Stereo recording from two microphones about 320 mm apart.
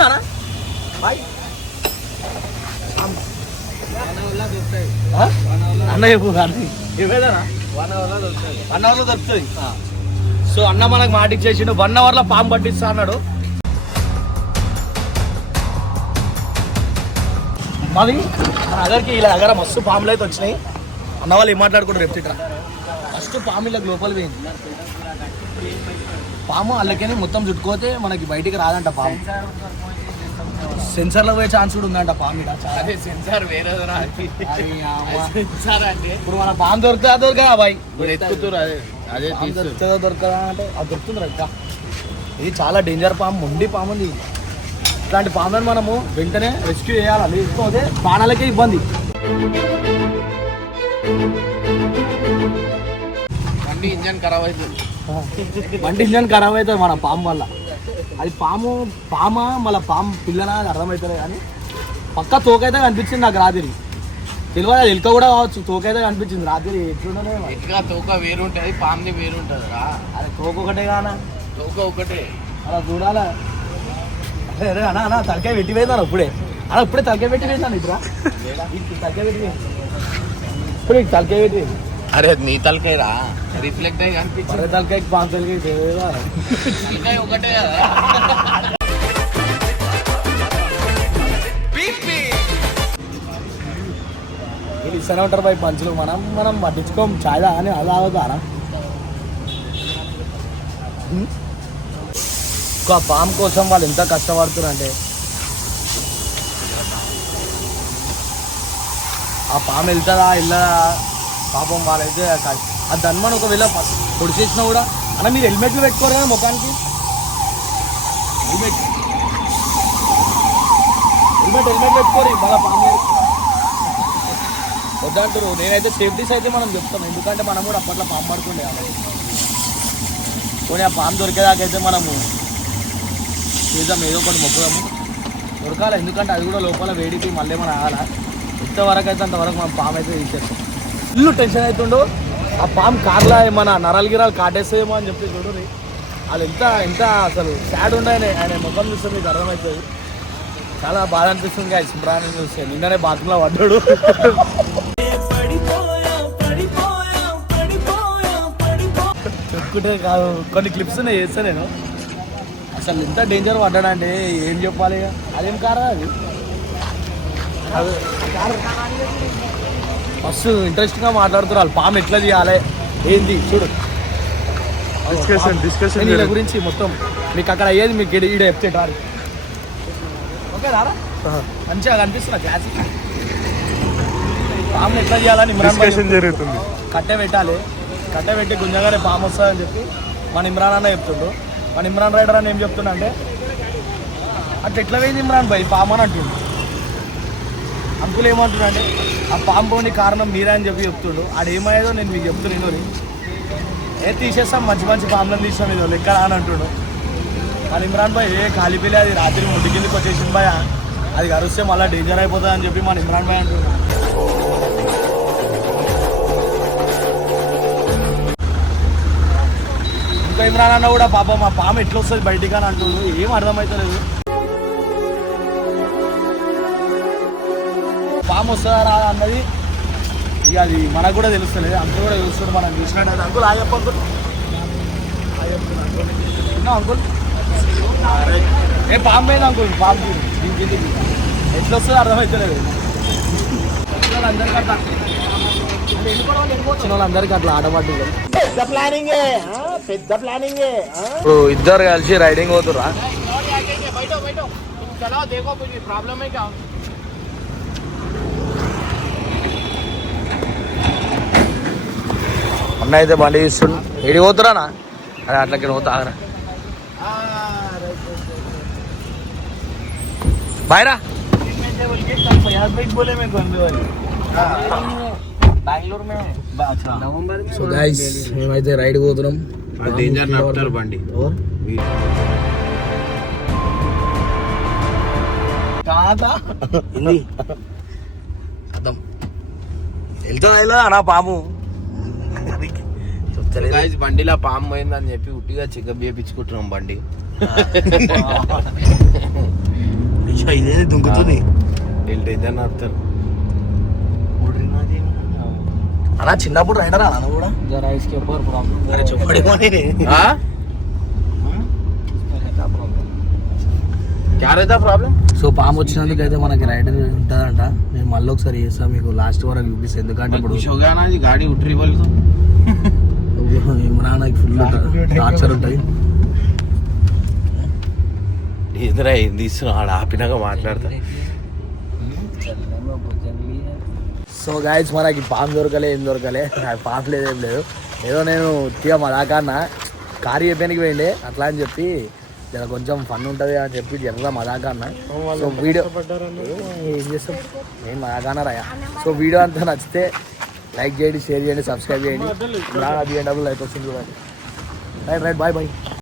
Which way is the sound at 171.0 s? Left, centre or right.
Centre.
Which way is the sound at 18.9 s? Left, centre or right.
Centre.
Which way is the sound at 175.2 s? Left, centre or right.
Centre.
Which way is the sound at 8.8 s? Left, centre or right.
Left.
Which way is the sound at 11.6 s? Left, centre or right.
Centre.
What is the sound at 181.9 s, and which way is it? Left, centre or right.
Speech, right.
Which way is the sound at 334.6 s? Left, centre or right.
Centre.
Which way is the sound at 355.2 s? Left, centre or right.
Centre.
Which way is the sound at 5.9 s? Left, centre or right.
Centre.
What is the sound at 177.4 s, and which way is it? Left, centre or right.
Speech, centre.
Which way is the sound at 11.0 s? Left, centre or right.
Right.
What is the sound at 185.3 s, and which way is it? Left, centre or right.
Speech, centre.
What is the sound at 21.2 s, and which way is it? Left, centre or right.
A man's voice, right.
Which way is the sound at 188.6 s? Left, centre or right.
Right.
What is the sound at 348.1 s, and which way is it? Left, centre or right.
Speech, centre.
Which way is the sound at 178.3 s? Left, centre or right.
Centre.